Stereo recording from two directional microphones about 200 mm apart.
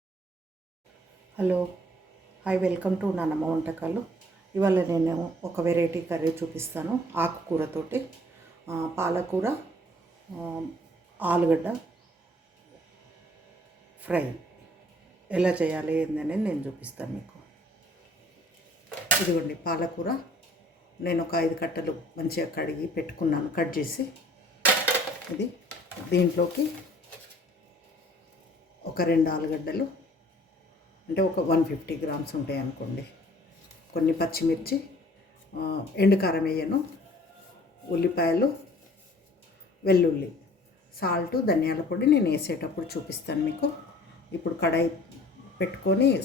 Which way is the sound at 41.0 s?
50° left (ahead or behind).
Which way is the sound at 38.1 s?
50° left (ahead or behind).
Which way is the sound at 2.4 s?
5° right (ahead or behind).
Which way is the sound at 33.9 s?
50° left (ahead or behind).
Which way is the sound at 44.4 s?
55° left (ahead or behind).